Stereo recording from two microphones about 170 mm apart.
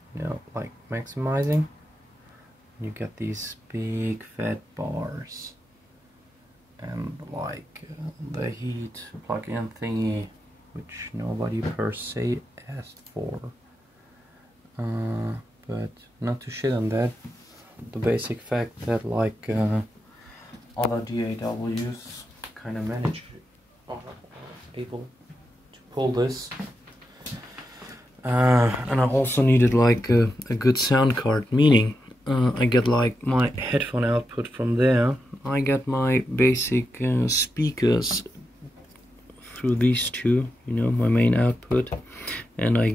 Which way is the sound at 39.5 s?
10° left (ahead or behind).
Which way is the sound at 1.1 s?
15° right (ahead or behind).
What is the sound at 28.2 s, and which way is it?
Speech, 10° right (ahead or behind).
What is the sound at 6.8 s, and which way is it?
Speech, 20° right (ahead or behind).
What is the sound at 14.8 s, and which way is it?
Speech, 15° right (ahead or behind).